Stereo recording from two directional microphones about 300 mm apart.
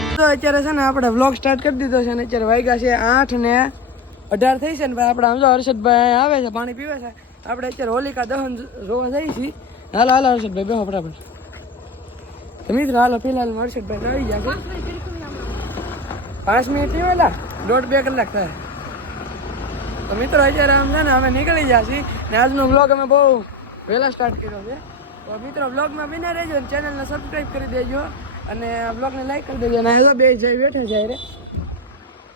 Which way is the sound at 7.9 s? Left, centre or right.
Centre.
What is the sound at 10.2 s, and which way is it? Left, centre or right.
Speech, centre.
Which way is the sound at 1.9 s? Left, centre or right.
Centre.